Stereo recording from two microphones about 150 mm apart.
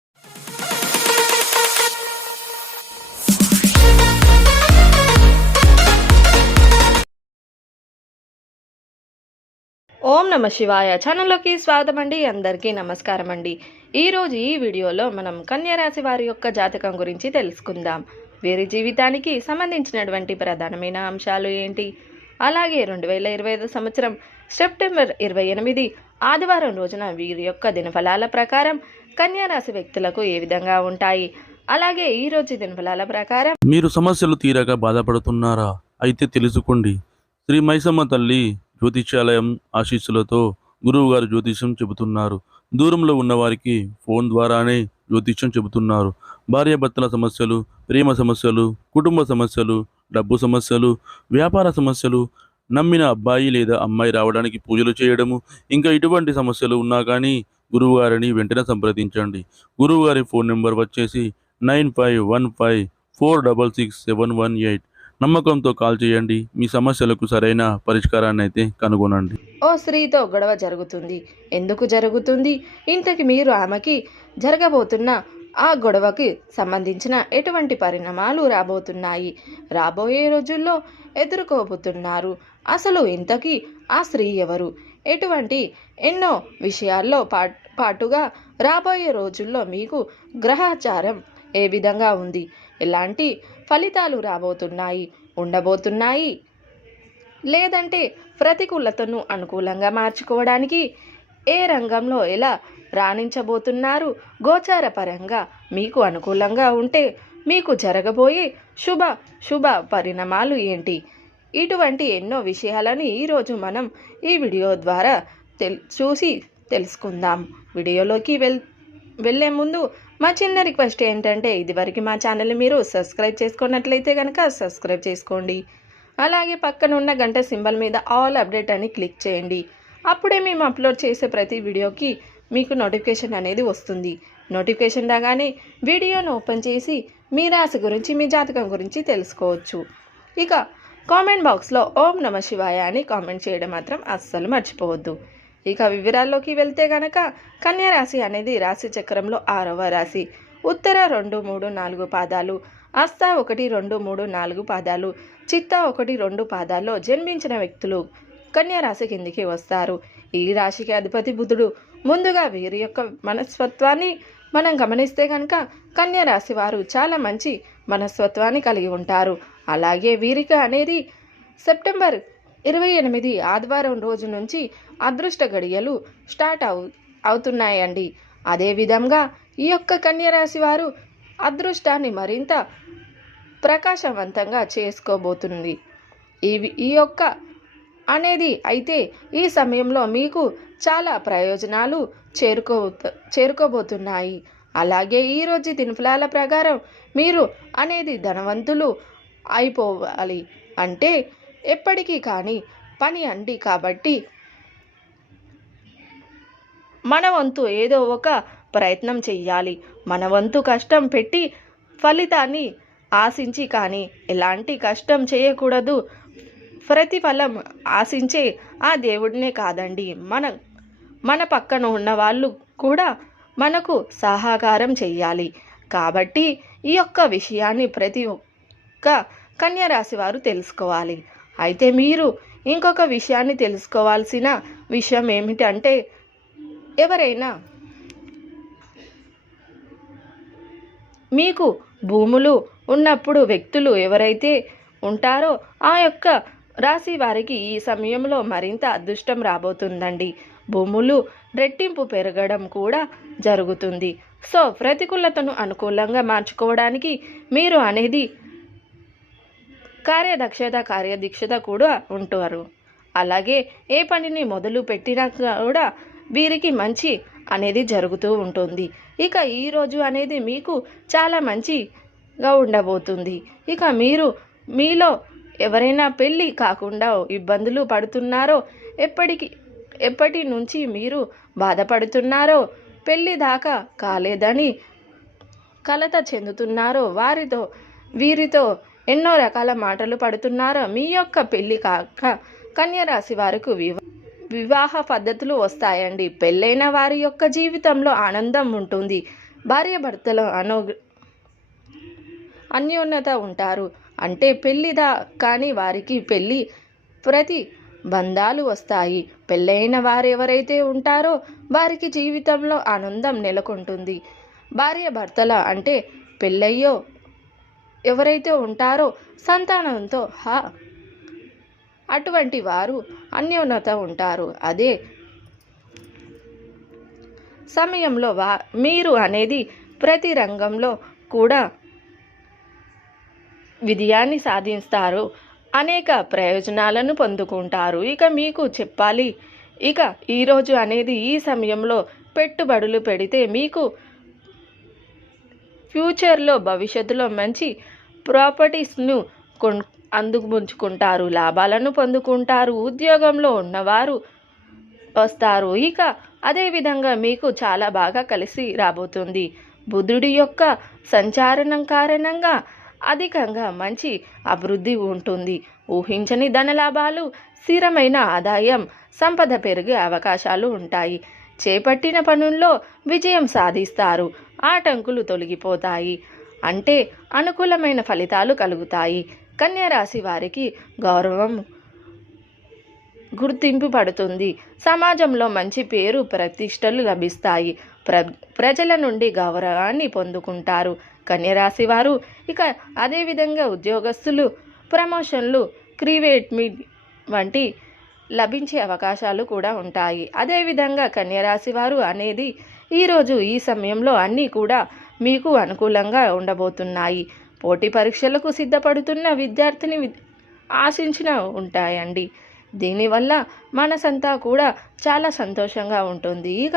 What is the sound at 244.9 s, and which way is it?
A woman's voice, 5° left (ahead or behind).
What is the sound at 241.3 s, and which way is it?
A woman's voice, 15° left (ahead or behind).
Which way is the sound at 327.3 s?
25° left (ahead or behind).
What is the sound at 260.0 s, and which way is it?
A woman's voice, 15° left (ahead or behind).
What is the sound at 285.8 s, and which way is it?
A woman's voice, 25° left (ahead or behind).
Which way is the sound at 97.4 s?
25° left (ahead or behind).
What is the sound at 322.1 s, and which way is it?
A woman's voice, 25° left (ahead or behind).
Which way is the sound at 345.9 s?
10° left (ahead or behind).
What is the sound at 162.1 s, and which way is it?
A woman's voice, 20° left (ahead or behind).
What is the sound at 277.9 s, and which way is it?
A woman's voice, 15° left (ahead or behind).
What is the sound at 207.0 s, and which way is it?
A woman's voice, 5° left (ahead or behind).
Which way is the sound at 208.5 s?
15° left (ahead or behind).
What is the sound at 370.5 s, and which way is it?
A woman's voice, 15° left (ahead or behind).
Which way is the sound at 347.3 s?
10° left (ahead or behind).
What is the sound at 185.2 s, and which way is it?
A woman's voice, 20° left (ahead or behind).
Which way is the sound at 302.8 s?
20° left (ahead or behind).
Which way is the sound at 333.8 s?
10° left (ahead or behind).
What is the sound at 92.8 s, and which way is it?
A woman's voice, 25° left (ahead or behind).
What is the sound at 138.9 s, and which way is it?
A woman's voice, 20° left (ahead or behind).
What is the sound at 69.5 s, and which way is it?
A woman's voice, 25° left (ahead or behind).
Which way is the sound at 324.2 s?
25° left (ahead or behind).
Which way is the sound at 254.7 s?
15° left (ahead or behind).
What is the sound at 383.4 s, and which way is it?
A woman's voice, 15° left (ahead or behind).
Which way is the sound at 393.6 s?
15° left (ahead or behind).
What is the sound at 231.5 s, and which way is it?
A woman's voice, 20° left (ahead or behind).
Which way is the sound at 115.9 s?
15° left (ahead or behind).